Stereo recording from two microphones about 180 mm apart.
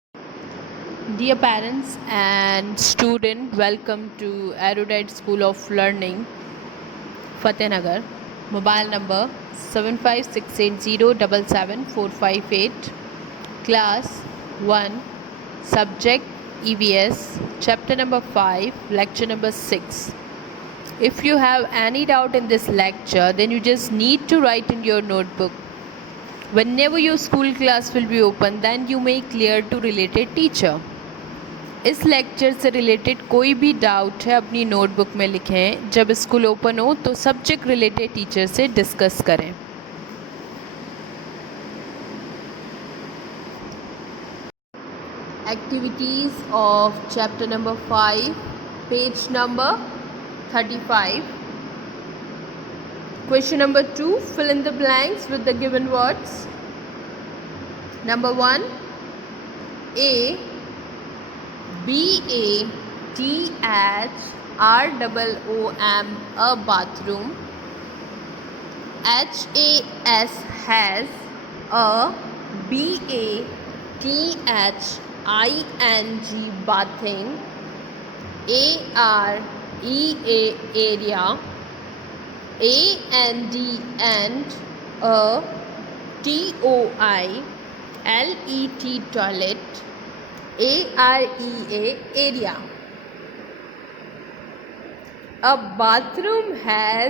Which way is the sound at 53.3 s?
15° right (ahead or behind).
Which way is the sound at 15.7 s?
45° right (ahead or behind).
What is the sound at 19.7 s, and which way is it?
A woman's voice, 55° right (ahead or behind).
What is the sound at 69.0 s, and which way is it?
A woman's voice, 20° right (ahead or behind).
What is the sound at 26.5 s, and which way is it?
A woman's voice, 55° right (ahead or behind).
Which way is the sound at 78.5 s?
20° right (ahead or behind).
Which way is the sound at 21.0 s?
50° right (ahead or behind).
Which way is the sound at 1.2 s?
40° right (ahead or behind).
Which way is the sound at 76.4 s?
15° right (ahead or behind).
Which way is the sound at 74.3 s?
45° right (ahead or behind).